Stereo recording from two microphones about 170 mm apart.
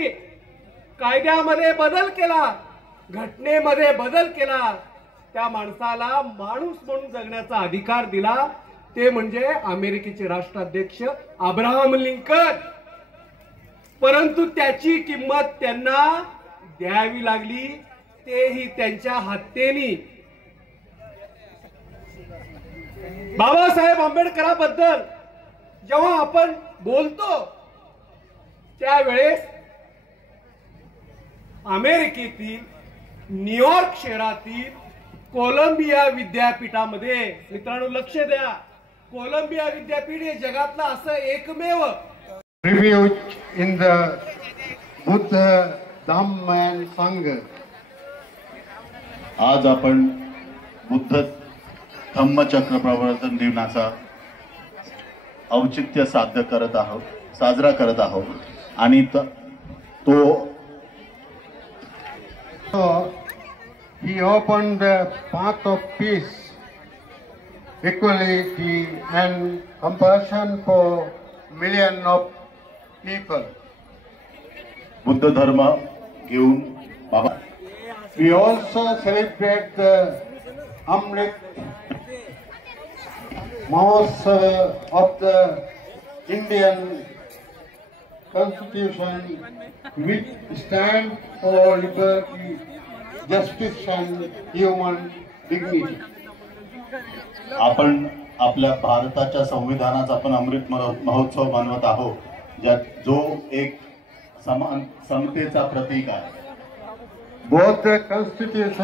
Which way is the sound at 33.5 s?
15° right (ahead or behind).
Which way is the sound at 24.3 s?
20° right (ahead or behind).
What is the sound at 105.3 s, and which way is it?
Speech, 60° left (ahead or behind).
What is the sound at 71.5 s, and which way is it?
A man's voice, 15° left (ahead or behind).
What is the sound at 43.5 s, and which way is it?
A man's voice, 10° left (ahead or behind).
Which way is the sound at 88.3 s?
45° left (ahead or behind).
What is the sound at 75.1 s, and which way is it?
A man's voice, 20° left (ahead or behind).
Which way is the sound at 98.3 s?
45° left (ahead or behind).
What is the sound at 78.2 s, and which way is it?
Speech, 15° left (ahead or behind).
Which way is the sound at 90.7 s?
60° left (ahead or behind).